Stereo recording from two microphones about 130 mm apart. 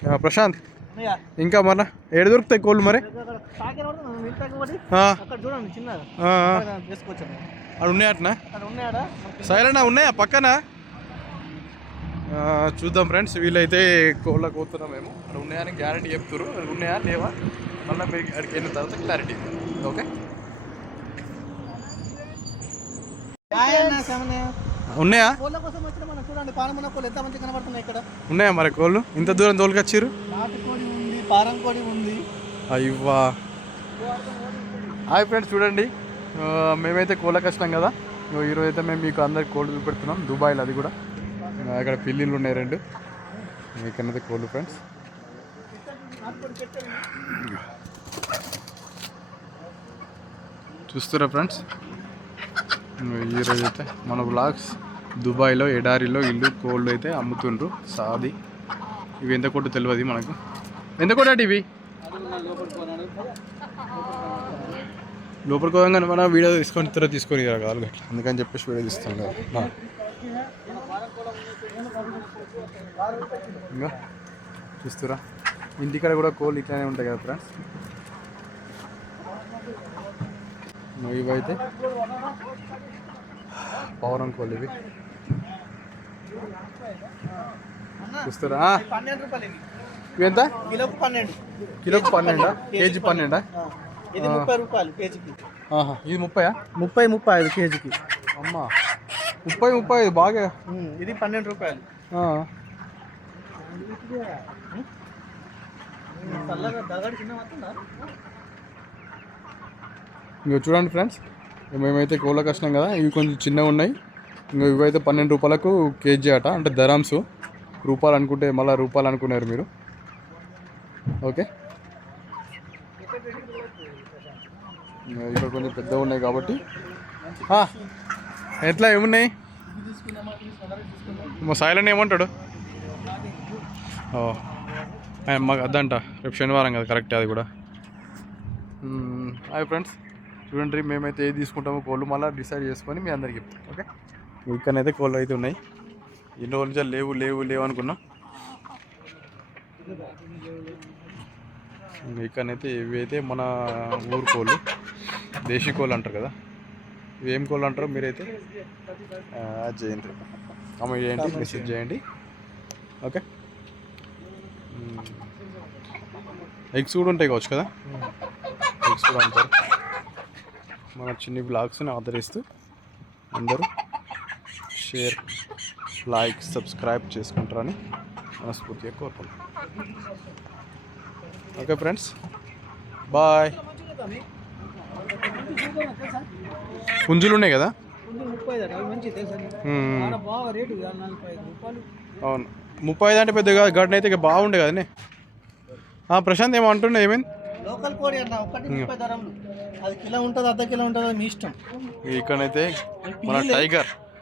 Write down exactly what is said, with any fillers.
ప్రశాంత్ ఇంకా మన ఏడు దొరుకుతాయి కోళ్ళు మరి అక్కడ ఉన్నాయటనా సైలెంట్ ఉన్నాయా పక్కన చూద్దాం ఫ్రెండ్స్. వీళ్ళైతే కోళ్ళ కోతున్నాం మేము, అక్కడ ఉన్నాయని గ్యారంటీ చెప్తారు, ఉన్నాయా లేవా మళ్ళీ మీరు అక్కడికి వెళ్ళిన తర్వాత క్లారిటీ. ఓకే ఉన్నాయా ఉన్నాయా మరి కోళ్ళు ఇంత దూరం తోలుకొచ్చారు? అయ్యవా హాయ్ ఫ్రెండ్స్, చూడండి మేమైతే కోళ్ళకి వచ్చినాం కదా, ఈరోజు అయితే మేము మీకు అందరికి కోళ్ళు చూపెడుతున్నాం దుబాయ్లో. అది కూడా ఇక్కడ పిల్లిలు ఉన్నాయి రెండు, ఇక్కడైతే కోళ్ళు ఫ్రెండ్స్. చూస్తారా ఫ్రెండ్స్, ఈరోజు అయితే మన బ్లాగ్స్ దుబాయ్లో ఎడారిలో ఇల్లు కోళ్ళు అయితే అమ్ముతుండ్రు. సాది ఇవి ఎంత కొట్టు తెలియదు మనకు, ఎంత కొట్టాడు ఇవి లోపలికి పోగానే మనం వీడియో తీసుకొని ఇతర తీసుకొని కావాలి అట్లా, అందుకని చెప్పేసి వీడియో తీస్తాం కదా. ఇంకా చూస్తారా ఇంటికాడ కూడా కోళ్ళు ఇట్లానే ఉంటాయి కదా ఫ్రెండ్స్. ఇవైతే పవరం కోళ్ళు ఇవి చూస్తారా. ఇవి ఎంత? కిలోకి పన్నెండు కిలోకి పన్నెండా కేజీ పన్నెండా? ఇది ముప్పై రూపాయలు కేజీకి. ఇది ముప్పై ముప్పై ముప్పై ఐదు కేజీకి. అమ్మా ముప్పై ముప్పై ఐదు బాగా. ఇది పన్నెండు రూపాయలు. ఇంకా చూడండి ఫ్రెండ్స్, మేమైతే కోళ్ళకి వచ్చినాం కదా, ఇవి కొంచెం చిన్నగా ఉన్నాయి. ఇంకా ఇవైతే పన్నెండు రూపాయలకు కేజీ అట, అంటే ధరాంసు రూపాయలు అనుకుంటే మళ్ళీ రూపాయలు అనుకున్నారు మీరు. ఓకే ఇక్కడ కొంచెం పెద్దగా ఉన్నాయి కాబట్టి. ఎట్లా ఏమున్నాయి మా సాయిలని ఏమంటాడు? మాకు అద్దంట, రేపు శనివారం కదా కరెక్ట్ అది కూడా. హాయ్ ఫ్రెండ్స్, చూడండి మేమైతే ఏది తీసుకుంటామో కోళ్ళు మళ్ళీ డిసైడ్ చేసుకొని మీ అందరికి చెప్తాం. ఓకే ఇక్కడైతే కోళ్ళు అయితే ఉన్నాయి, ఎన్ని రోజుల నుంచి లేవు లేవు లేవు అనుకున్నాం. ఇక్కడైతే ఇవి అయితే మన ఊరు కోళ్ళు, దేశీ కోళ్ళు అంటారు కదా. ఇవి ఏం కోళ్ళు అంటారో మీరైతే యాడ్ చేయండి, కామెంట్ చేయండి, మెసేజ్ చేయండి. ఓకే ఎగ్స్ కూడా ఉంటాయి కావచ్చు కదా, ఎగ్స్ కూడా అంటారు. మన చిన్ని బ్లాగ్స్ని ఆదరిస్తూ అందరూ షేర్, లైక్, సబ్స్క్రైబ్ చేసుకుంటారని మనస్ఫూర్తిగా కోరుకుంటున్నాను. Okay friends bye. పుంజులు ఉన్నాయి కదా, అవును ముప్పై ఐదు అంటే పెద్దగా గడ్డ అయితే బాగుండే కదనే. ప్రశాంత్ ఏమో అంటుండే, ఏమైంది? లోకల్ కోడి అన్న ఒకటి ముప్పై ధరలు, అది కిలో ఉంటుంది అర్ధ కిలో ఉంటుంది, మీ ఇష్టం. ఇక్కడైతే మన టైగర్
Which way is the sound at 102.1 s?
30° left (ahead or behind).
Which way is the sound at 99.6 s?
5° left (ahead or behind).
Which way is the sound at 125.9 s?
35° left (ahead or behind).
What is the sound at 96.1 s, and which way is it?
Speech, 30° left (ahead or behind).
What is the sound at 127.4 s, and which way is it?
Speech, 20° left (ahead or behind).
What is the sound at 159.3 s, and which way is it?
Speech, 5° right (ahead or behind).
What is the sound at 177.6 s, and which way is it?
Speech, 15° right (ahead or behind).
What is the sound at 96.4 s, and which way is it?
Speech, 20° left (ahead or behind).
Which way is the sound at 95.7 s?
45° left (ahead or behind).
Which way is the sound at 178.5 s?
10° left (ahead or behind).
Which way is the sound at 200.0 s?
35° left (ahead or behind).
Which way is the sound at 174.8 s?
15° left (ahead or behind).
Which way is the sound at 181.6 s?
Centre (ahead or behind).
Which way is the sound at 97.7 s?
25° right (ahead or behind).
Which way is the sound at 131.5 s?
10° left (ahead or behind).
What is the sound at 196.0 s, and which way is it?
Speech, 10° left (ahead or behind).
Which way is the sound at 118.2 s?
15° left (ahead or behind).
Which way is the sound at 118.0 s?
25° left (ahead or behind).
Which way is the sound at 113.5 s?
40° left (ahead or behind).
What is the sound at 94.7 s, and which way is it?
Speech, 65° left (ahead or behind).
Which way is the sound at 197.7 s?
25° left (ahead or behind).